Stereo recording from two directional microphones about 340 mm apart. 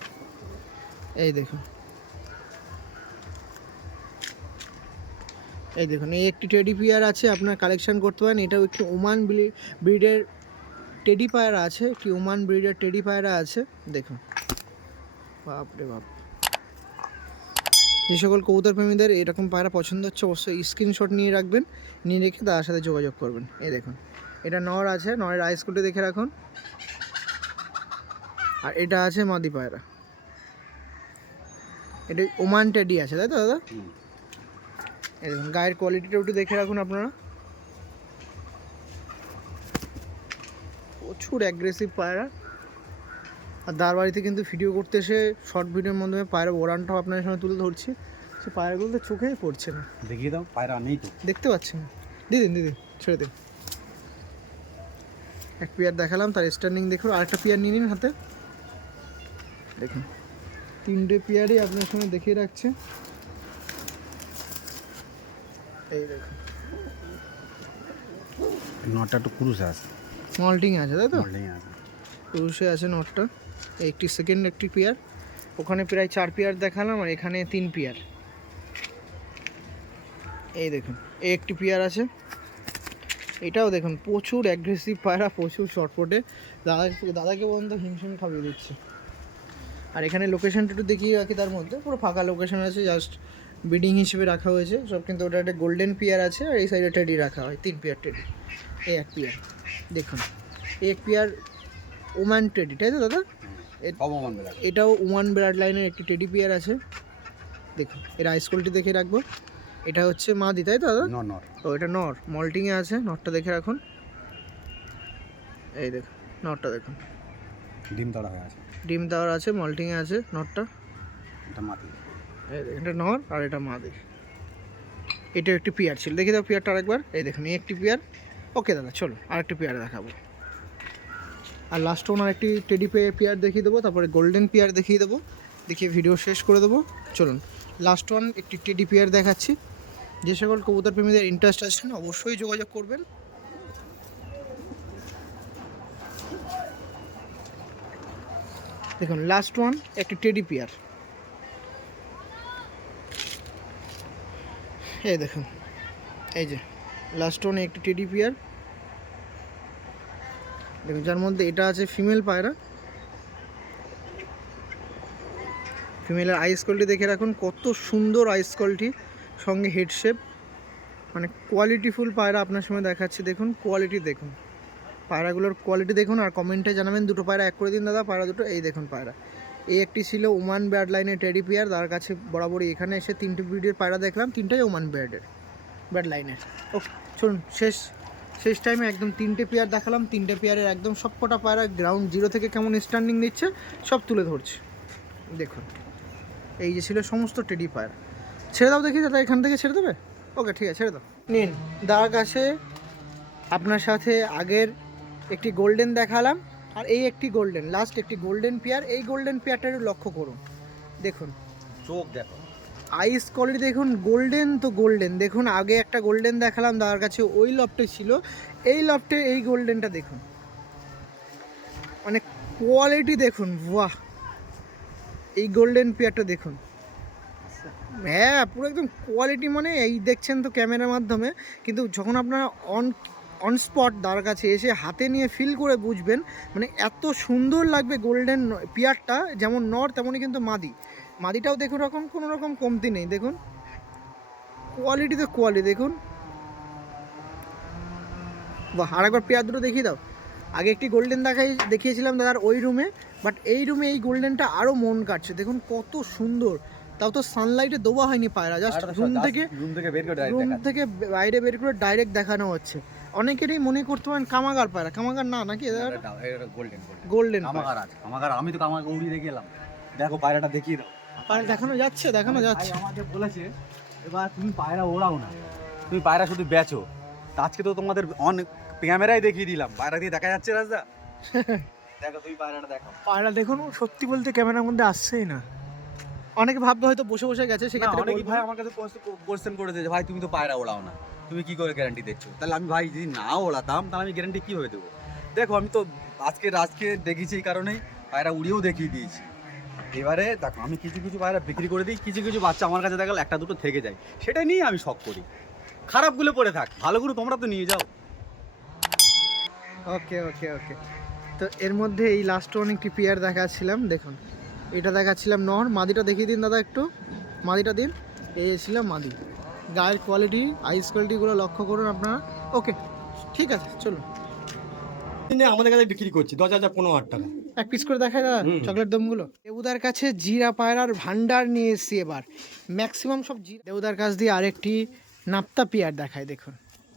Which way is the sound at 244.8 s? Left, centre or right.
Centre.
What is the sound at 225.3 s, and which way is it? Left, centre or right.
Speech, centre.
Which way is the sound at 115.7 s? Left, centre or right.
Centre.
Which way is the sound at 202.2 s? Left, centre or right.
Centre.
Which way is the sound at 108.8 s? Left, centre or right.
Centre.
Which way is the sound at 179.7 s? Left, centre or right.
Centre.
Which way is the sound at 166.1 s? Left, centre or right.
Centre.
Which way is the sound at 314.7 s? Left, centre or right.
Centre.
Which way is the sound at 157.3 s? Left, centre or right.
Centre.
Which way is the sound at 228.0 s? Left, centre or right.
Centre.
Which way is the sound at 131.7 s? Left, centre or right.
Centre.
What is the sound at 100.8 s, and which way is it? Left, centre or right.
Speech, centre.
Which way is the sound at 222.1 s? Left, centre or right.
Centre.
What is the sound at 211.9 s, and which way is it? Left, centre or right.
Speech, centre.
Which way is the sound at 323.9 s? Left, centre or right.
Centre.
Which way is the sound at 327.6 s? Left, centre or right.
Centre.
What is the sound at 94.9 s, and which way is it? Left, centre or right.
Speech, centre.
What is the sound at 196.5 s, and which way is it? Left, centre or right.
Speech, centre.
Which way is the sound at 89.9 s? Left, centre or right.
Centre.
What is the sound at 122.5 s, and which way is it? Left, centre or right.
Speech, centre.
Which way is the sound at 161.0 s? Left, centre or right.
Centre.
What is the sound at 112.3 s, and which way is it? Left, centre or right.
Speech, centre.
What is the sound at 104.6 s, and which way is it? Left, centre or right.
Speech, centre.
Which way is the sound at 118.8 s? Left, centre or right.
Centre.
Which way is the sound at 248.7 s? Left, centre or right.
Centre.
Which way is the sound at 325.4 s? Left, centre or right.
Right.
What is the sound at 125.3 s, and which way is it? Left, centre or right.
Speech, centre.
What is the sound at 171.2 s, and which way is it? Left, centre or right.
Speech, centre.